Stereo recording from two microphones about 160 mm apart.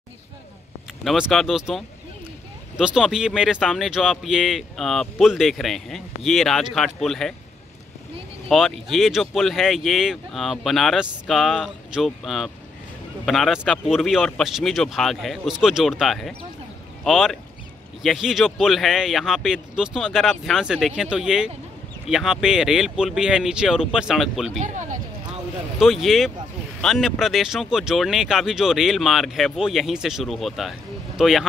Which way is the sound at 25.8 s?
Centre (ahead or behind).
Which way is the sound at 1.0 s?
Centre (ahead or behind).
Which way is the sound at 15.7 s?
Centre (ahead or behind).